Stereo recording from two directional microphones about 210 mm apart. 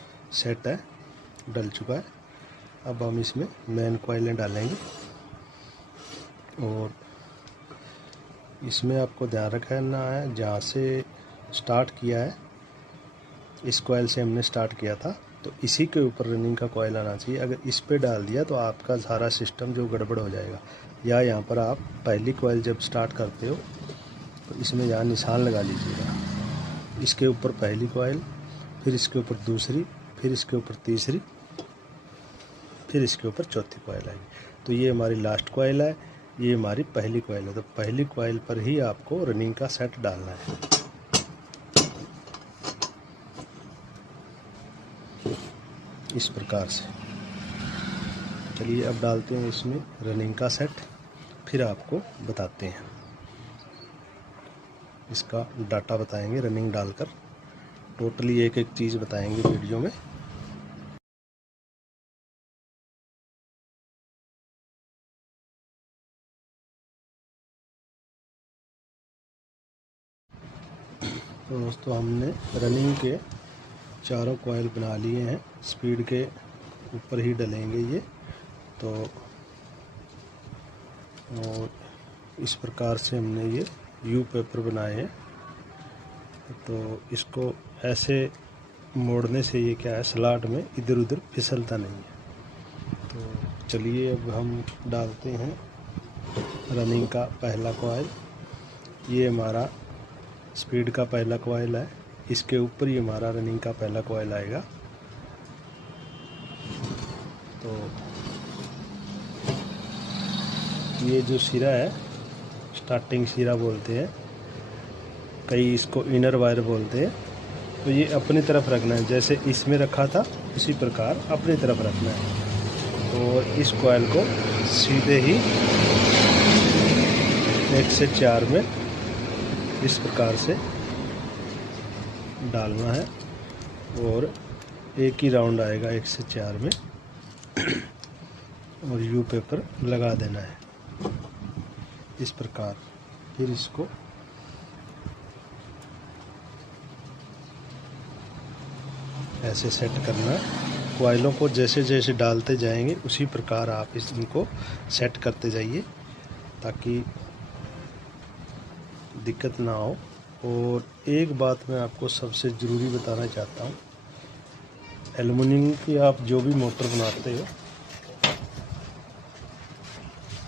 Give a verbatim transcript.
Set है, डल चुका है। अब हम इसमें मेन कॉइलें डालेंगे और इसमें आपको ध्यान रखना है जहाँ से स्टार्ट किया है, इस कॉइल से हमने स्टार्ट किया था तो इसी के ऊपर रनिंग का कॉइल आना चाहिए। अगर इस पे डाल दिया तो आपका सारा सिस्टम जो गड़बड़ हो जाएगा। या यहाँ पर आप पहली कॉइल जब स्टार्ट करते हो तो इसमें यहाँ निशान लगा लीजिएगा, इसके ऊपर पहली कॉइल, फिर इसके ऊपर दूसरी, फिर इसके ऊपर तीसरी, फिर इसके ऊपर चौथी कॉइल आएगी। तो ये हमारी लास्ट कॉइल है, ये हमारी पहली कॉइल है। तो पहली कॉइल पर ही आपको रनिंग का सेट डालना है। इस प्रकार से। चलिए अब डालते हैं इसमें रनिंग का सेट, फिर आपको बताते हैं, इसका डाटा बताएंगे रनिंग डालकर। टोटली एक एक चीज़ बताएंगे वीडियो में। तो दोस्तों हमने रनिंग के चारों कॉइल बना लिए हैं, स्पीड के ऊपर ही डलेंगे ये। तो और इस प्रकार से हमने ये यू पेपर बनाए हैं। तो इसको ऐसे मोड़ने से ये क्या है, स्लॉट में इधर उधर फिसलता नहीं है। तो चलिए अब हम डालते हैं रनिंग का पहला कॉइल। ये हमारा स्पीड का पहला कॉइल है, इसके ऊपर ही हमारा रनिंग का पहला कॉइल आएगा। तो ये जो सिरा है, स्टार्टिंग सिरा बोलते हैं, कई इसको इनर वायर बोलते हैं। तो ये अपनी तरफ रखना है, जैसे इसमें रखा था इसी प्रकार अपनी तरफ रखना है। और इस कॉइल को सीधे ही एक से चार में इस प्रकार से डालना है और एक ही राउंड आएगा एक से चार में और यू पेपर लगा देना है इस प्रकार। फिर इसको ऐसे सेट करना है। कॉइलों को जैसे जैसे डालते जाएंगे उसी प्रकार आप इस इनको सेट करते जाइए ताकि दिक्कत ना हो। और एक बात मैं आपको सबसे ज़रूरी बताना चाहता हूँ, एल्युमिनियम की आप जो भी मोटर बनाते हो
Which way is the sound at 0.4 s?
15° right (ahead or behind).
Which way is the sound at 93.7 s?
15° right (ahead or behind).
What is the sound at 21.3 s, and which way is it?
Speech, 20° right (ahead or behind).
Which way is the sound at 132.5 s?
10° right (ahead or behind).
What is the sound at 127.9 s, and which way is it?
Speech, 10° right (ahead or behind).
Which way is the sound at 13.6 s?
20° right (ahead or behind).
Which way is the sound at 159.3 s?
10° right (ahead or behind).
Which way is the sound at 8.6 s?
20° right (ahead or behind).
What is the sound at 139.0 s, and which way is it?
Speech, 10° right (ahead or behind).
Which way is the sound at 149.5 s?
15° right (ahead or behind).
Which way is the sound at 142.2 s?
15° right (ahead or behind).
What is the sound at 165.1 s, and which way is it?
Speech, 15° right (ahead or behind).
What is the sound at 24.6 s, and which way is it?
Speech, 20° right (ahead or behind).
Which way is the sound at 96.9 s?
15° right (ahead or behind).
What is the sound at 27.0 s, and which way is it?
Speech, 20° right (ahead or behind).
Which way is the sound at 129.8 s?
10° right (ahead or behind).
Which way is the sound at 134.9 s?
10° right (ahead or behind).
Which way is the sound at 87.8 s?
10° right (ahead or behind).